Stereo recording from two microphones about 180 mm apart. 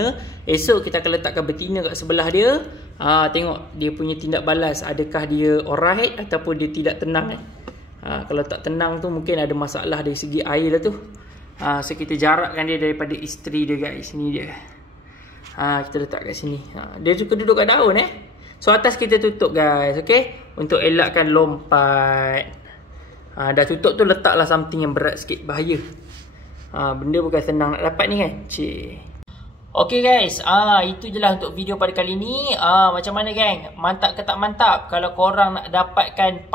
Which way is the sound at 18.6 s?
20° left (ahead or behind).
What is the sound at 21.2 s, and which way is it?
Speech, 25° left (ahead or behind).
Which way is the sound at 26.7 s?
10° left (ahead or behind).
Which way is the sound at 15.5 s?
20° left (ahead or behind).